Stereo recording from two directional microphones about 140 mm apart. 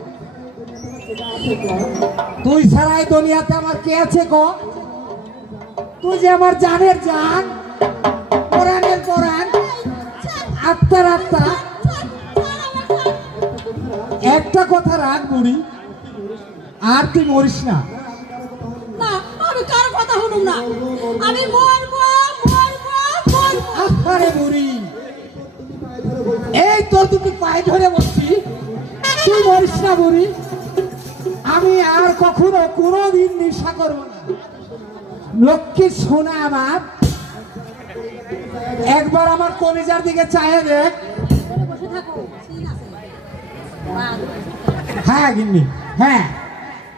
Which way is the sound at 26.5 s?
45° right (ahead or behind).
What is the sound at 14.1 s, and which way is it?
A woman's voice, 45° right (ahead or behind).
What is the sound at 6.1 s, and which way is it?
Speech, 45° right (ahead or behind).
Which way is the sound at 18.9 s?
40° right (ahead or behind).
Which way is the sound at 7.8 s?
45° right (ahead or behind).